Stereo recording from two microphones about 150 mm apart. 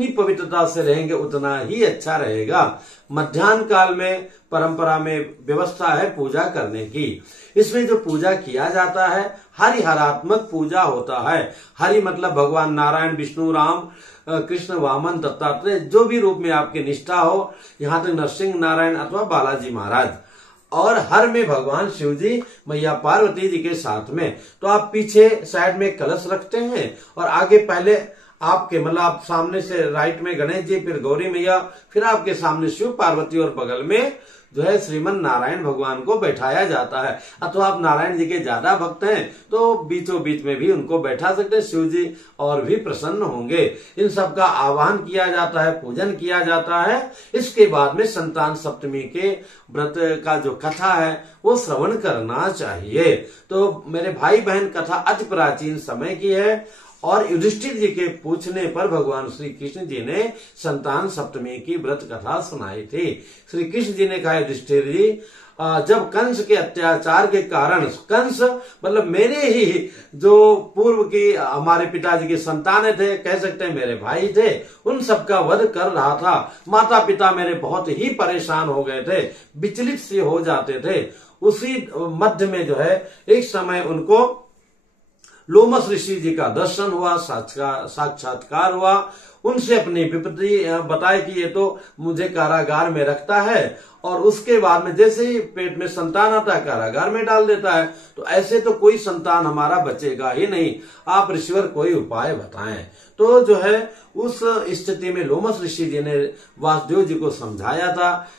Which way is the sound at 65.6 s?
5° left (ahead or behind).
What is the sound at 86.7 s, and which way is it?
A man's voice, 5° left (ahead or behind).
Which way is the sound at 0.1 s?
5° left (ahead or behind).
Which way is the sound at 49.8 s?
5° left (ahead or behind).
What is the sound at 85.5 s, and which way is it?
Speech, 5° left (ahead or behind).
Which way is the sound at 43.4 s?
5° left (ahead or behind).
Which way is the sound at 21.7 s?
5° left (ahead or behind).